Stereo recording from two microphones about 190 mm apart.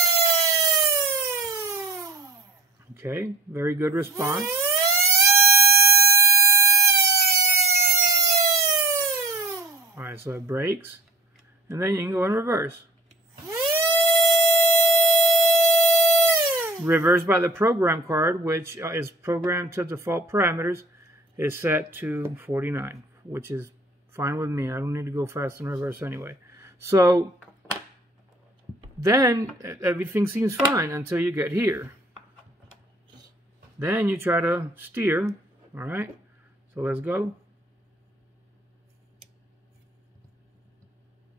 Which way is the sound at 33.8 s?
10° right (ahead or behind).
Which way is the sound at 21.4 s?
10° right (ahead or behind).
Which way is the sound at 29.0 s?
20° right (ahead or behind).